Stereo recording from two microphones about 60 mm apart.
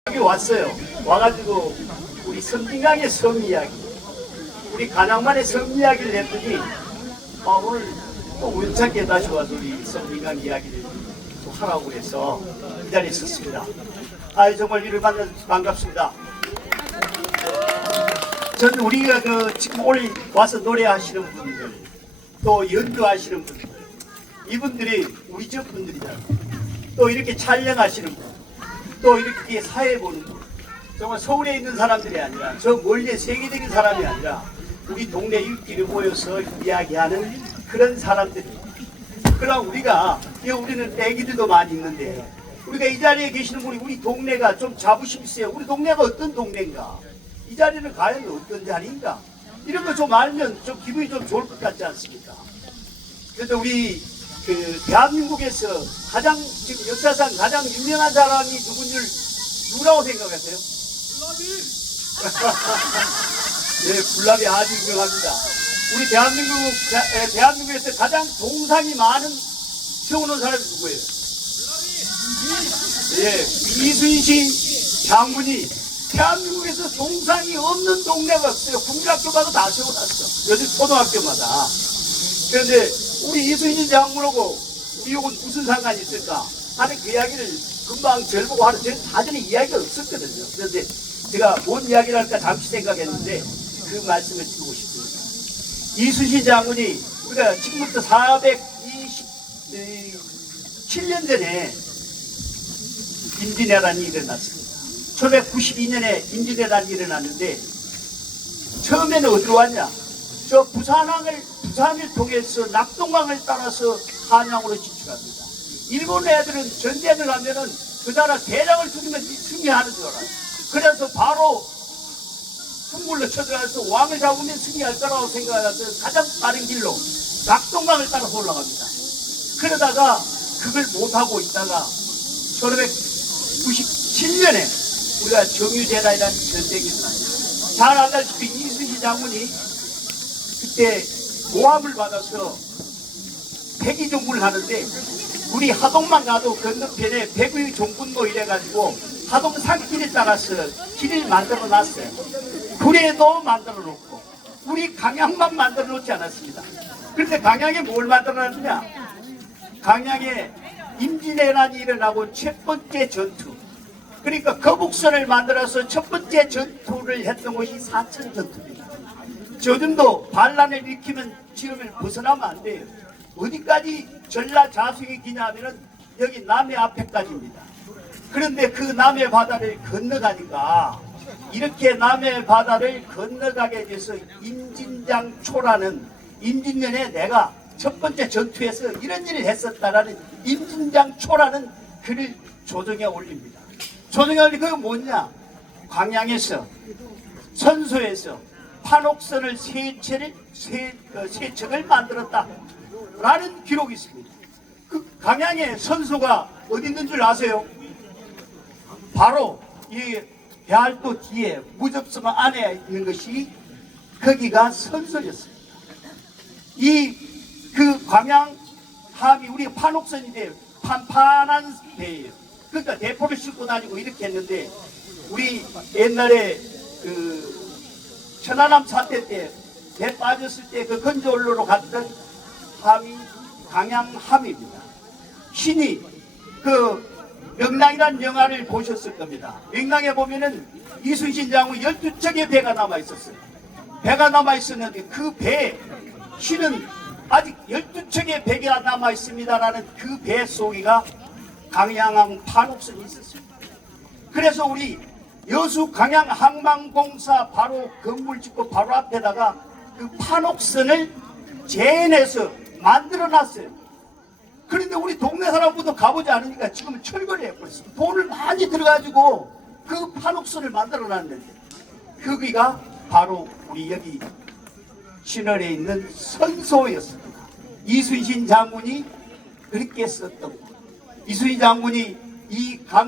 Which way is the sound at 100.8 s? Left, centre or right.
Centre.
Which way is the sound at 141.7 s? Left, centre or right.
Centre.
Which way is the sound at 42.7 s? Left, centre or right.
Centre.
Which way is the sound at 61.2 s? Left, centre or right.
Centre.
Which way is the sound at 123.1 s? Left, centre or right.
Centre.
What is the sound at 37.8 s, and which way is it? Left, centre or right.
A man's voice, centre.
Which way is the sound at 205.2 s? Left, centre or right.
Centre.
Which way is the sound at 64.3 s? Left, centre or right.
Centre.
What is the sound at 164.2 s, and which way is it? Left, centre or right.
Speech, centre.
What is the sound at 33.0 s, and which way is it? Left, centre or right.
A man's voice, centre.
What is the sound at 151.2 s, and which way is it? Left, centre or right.
Speech, centre.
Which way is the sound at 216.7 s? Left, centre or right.
Centre.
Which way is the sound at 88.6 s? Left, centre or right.
Centre.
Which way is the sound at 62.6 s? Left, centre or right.
Centre.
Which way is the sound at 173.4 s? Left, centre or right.
Centre.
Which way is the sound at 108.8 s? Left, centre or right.
Centre.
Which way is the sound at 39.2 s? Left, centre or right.
Centre.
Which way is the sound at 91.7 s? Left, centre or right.
Centre.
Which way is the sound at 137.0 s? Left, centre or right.
Centre.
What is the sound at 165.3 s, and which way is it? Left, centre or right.
A man's voice, centre.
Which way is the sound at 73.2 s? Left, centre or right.
Centre.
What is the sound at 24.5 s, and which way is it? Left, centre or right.
A man's voice, centre.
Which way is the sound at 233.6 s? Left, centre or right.
Centre.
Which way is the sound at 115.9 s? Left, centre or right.
Centre.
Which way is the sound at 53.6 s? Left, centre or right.
Centre.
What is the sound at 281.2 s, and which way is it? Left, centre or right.
A man's voice, centre.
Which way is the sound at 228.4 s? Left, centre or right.
Centre.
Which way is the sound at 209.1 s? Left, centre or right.
Centre.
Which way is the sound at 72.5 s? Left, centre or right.
Centre.